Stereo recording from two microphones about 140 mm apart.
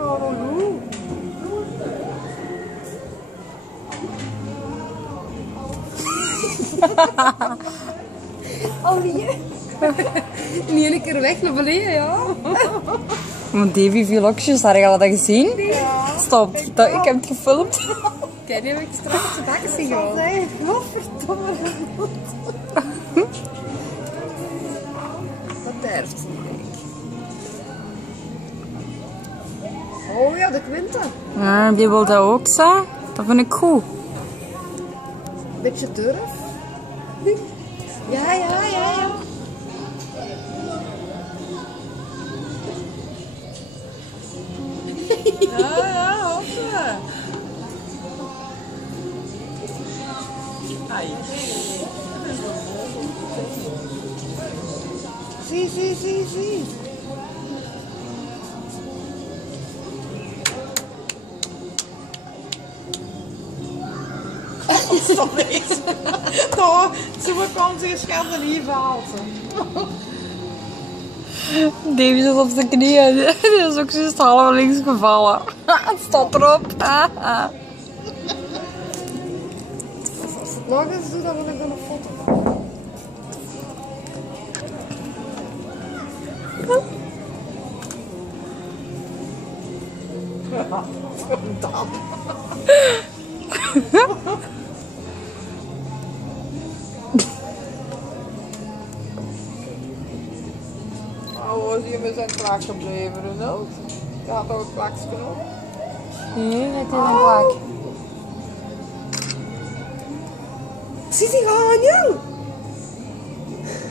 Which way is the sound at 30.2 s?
50° left (ahead or behind).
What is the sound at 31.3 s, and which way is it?
Speech, 25° right (ahead or behind).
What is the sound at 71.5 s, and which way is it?
A woman's voice, 5° right (ahead or behind).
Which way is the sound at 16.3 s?
15° right (ahead or behind).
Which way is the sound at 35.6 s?
65° left (ahead or behind).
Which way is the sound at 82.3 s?
60° right (ahead or behind).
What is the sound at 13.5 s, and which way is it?
A woman's voice, 10° right (ahead or behind).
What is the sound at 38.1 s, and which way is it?
A woman's voice, 65° left (ahead or behind).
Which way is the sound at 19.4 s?
60° left (ahead or behind).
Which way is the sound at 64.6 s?
45° left (ahead or behind).